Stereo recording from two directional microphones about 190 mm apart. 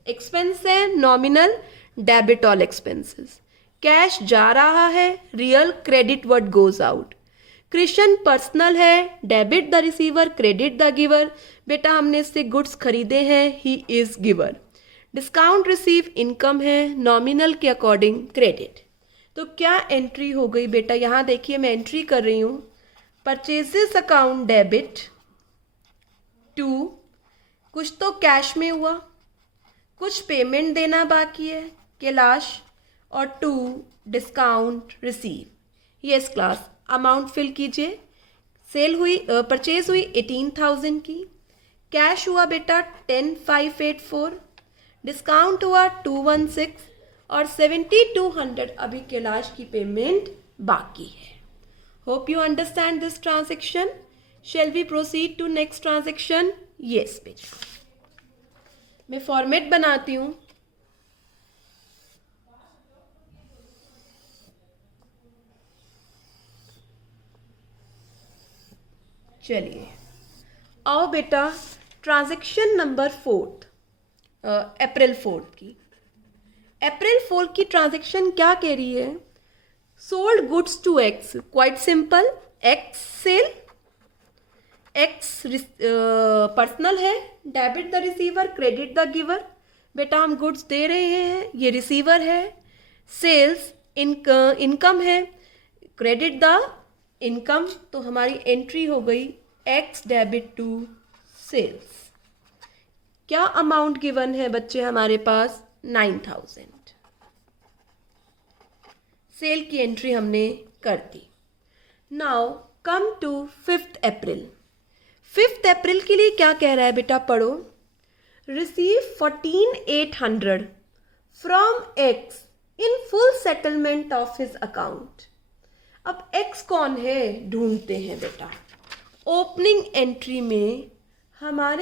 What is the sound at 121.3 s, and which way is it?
A woman's voice, 20° left (ahead or behind).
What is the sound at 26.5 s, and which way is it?
A woman's voice, 50° right (ahead or behind).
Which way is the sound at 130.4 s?
25° right (ahead or behind).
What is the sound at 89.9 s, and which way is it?
A woman's voice, 25° right (ahead or behind).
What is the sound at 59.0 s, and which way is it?
A woman's voice, 25° right (ahead or behind).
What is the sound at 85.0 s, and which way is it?
Speech, 55° right (ahead or behind).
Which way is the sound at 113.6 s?
25° right (ahead or behind).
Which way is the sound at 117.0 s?
30° right (ahead or behind).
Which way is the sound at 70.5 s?
30° right (ahead or behind).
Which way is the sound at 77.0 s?
50° right (ahead or behind).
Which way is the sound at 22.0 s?
45° right (ahead or behind).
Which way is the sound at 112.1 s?
Centre (ahead or behind).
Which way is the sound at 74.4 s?
50° right (ahead or behind).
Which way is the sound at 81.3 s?
55° right (ahead or behind).